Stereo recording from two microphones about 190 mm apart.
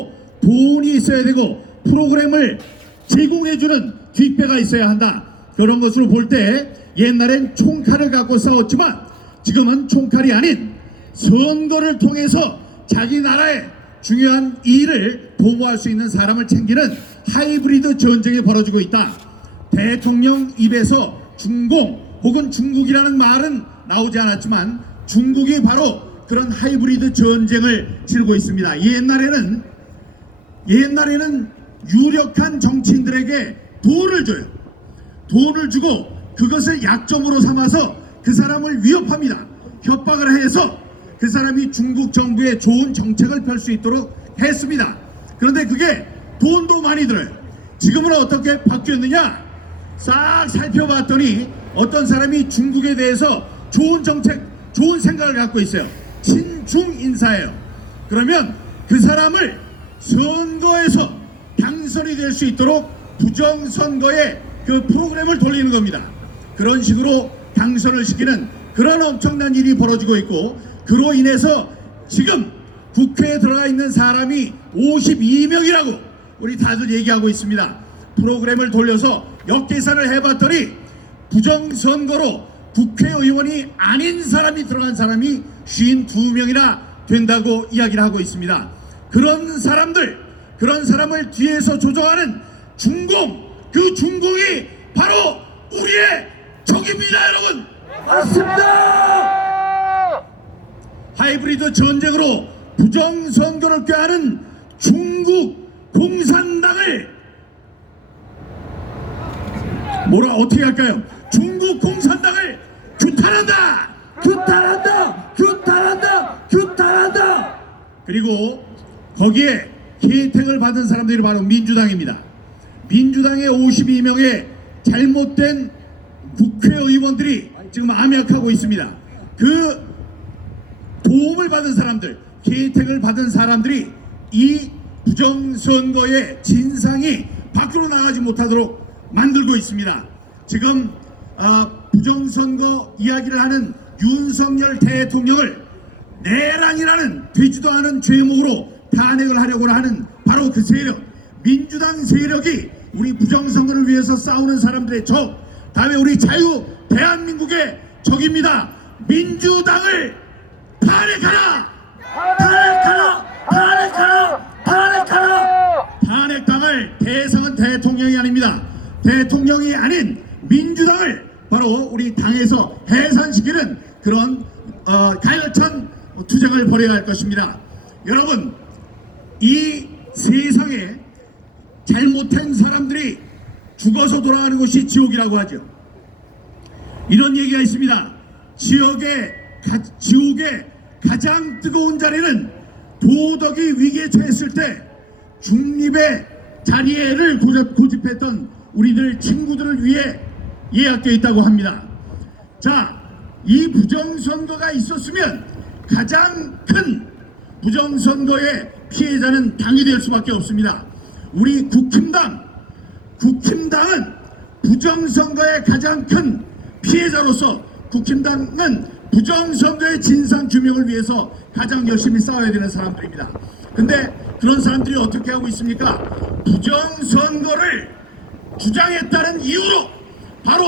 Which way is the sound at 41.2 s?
90° left.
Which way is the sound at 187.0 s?
65° left (ahead or behind).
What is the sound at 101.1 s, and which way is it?
A man's voice, 65° left (ahead or behind).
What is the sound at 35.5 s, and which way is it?
A man's voice, 90° left.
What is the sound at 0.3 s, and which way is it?
A man's voice, 70° left (ahead or behind).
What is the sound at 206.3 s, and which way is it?
A man's voice, 45° left (ahead or behind).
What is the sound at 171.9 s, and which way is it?
Music, 75° left (ahead or behind).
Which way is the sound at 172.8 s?
90° left.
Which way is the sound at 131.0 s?
70° left (ahead or behind).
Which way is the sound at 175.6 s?
45° left (ahead or behind).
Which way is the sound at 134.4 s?
80° left.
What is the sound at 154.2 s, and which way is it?
A man's voice, 90° left.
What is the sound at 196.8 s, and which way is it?
A man's voice, 90° left.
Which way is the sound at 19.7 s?
65° left (ahead or behind).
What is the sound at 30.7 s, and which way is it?
A man's voice, 75° left (ahead or behind).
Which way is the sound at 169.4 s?
85° left.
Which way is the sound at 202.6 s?
90° left.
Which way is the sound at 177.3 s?
90° left.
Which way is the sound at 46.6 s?
80° left.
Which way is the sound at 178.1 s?
80° left.